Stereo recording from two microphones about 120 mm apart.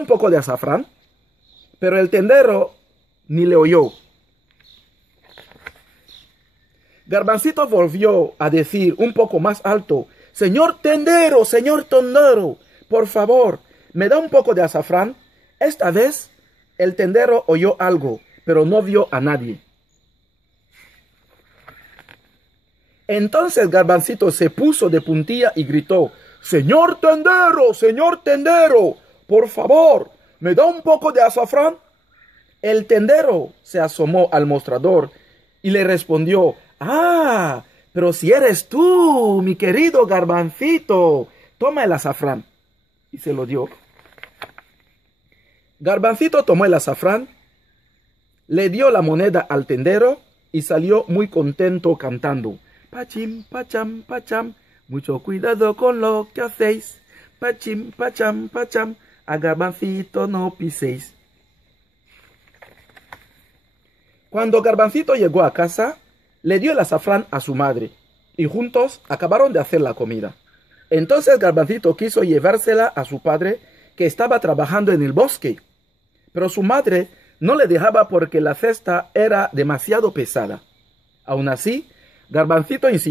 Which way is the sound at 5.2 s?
10° right (ahead or behind).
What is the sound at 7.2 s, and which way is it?
Speech, 20° right (ahead or behind).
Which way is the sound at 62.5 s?
10° right (ahead or behind).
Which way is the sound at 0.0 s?
15° right (ahead or behind).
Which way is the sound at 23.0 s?
15° right (ahead or behind).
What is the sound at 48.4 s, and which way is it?
Speech, 10° right (ahead or behind).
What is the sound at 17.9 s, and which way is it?
Speech, 30° right (ahead or behind).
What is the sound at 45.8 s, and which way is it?
Speech, 15° right (ahead or behind).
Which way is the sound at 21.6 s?
10° right (ahead or behind).